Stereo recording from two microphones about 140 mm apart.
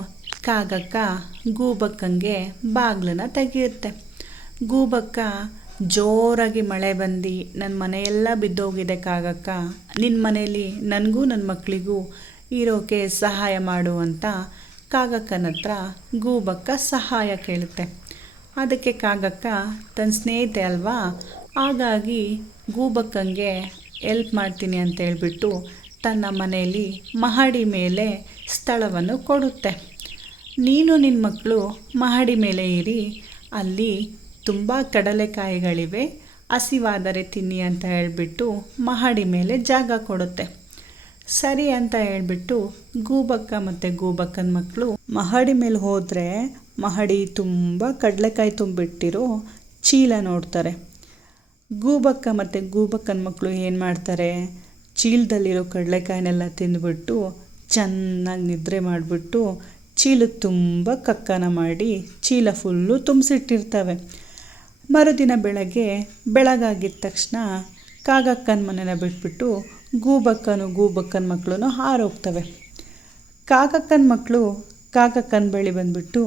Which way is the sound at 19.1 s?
15° right (ahead or behind).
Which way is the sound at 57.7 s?
10° right (ahead or behind).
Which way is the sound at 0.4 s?
15° right (ahead or behind).